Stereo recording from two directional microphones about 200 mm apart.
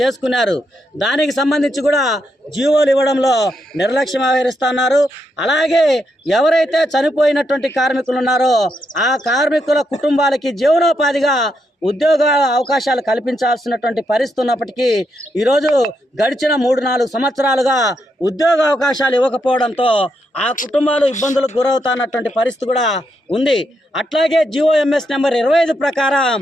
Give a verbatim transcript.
చేసుకున్నారు. దానికి సంబంధించి కూడా జీవోలు ఇవ్వడంలో నిర్లక్ష్యం వహిస్తున్నారు. అలాగే ఎవరైతే చనిపోయినటువంటి కార్మికులు ఉన్నారో ఆ కార్మికుల కుటుంబాలకి జీవనోపాధిగా ఉద్యోగ అవకాశాలు కల్పించాల్సినటువంటి పరిస్థితి ఉన్నప్పటికీ ఈరోజు గడిచిన మూడు నాలుగు సంవత్సరాలుగా ఉద్యోగ అవకాశాలు ఇవ్వకపోవడంతో ఆ కుటుంబాలు ఇబ్బందులకు గురవుతున్నటువంటి పరిస్థితి కూడా ఉంది. అట్లాగే జిఓఎంఎస్ నెంబర్ ఇరవై ఐదు ప్రకారం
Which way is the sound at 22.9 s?
Centre (ahead or behind).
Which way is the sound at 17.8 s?
20° left (ahead or behind).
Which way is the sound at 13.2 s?
Centre (ahead or behind).